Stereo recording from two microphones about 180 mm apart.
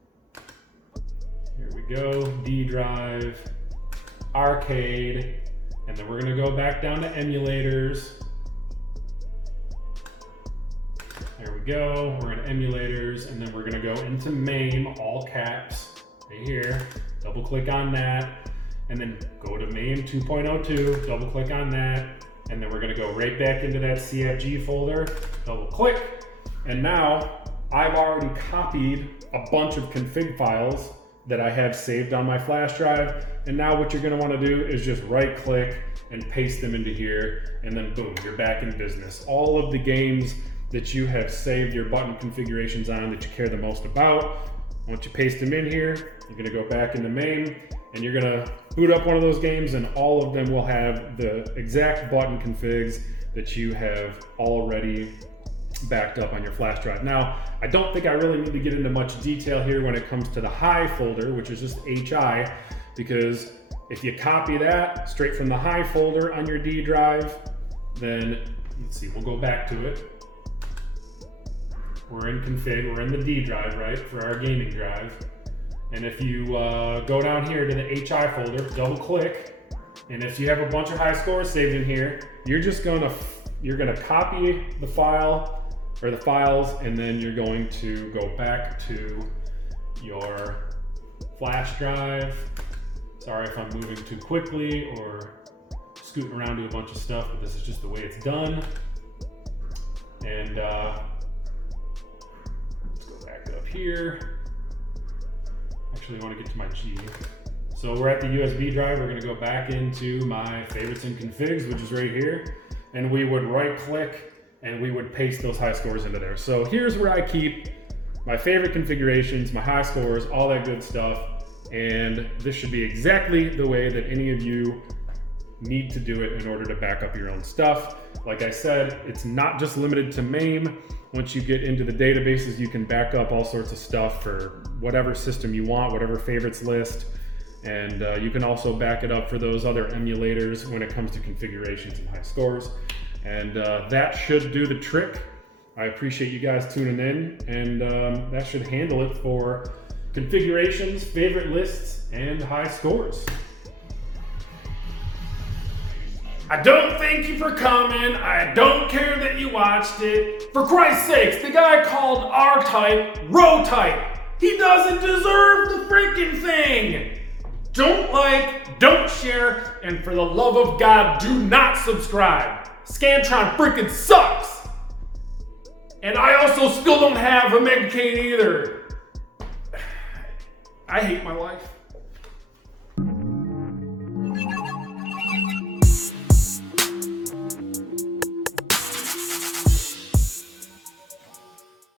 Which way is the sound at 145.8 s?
65° right (ahead or behind).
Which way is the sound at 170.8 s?
Centre (ahead or behind).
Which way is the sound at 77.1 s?
Centre (ahead or behind).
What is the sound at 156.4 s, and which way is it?
Speech, centre (ahead or behind).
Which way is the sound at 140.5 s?
65° right (ahead or behind).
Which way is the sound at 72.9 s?
Centre (ahead or behind).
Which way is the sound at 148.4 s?
65° right (ahead or behind).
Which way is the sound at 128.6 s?
60° right (ahead or behind).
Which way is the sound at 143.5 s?
75° right (ahead or behind).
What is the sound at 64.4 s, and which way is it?
A man's voice, centre (ahead or behind).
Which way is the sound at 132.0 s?
70° right (ahead or behind).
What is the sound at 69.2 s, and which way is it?
Speech, 45° right (ahead or behind).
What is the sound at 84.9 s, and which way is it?
Speech, 55° right (ahead or behind).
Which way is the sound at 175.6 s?
Centre (ahead or behind).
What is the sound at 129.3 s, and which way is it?
Speech, 75° right (ahead or behind).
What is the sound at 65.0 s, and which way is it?
Speech, 65° right (ahead or behind).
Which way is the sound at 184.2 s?
5° right (ahead or behind).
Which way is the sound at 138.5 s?
75° right (ahead or behind).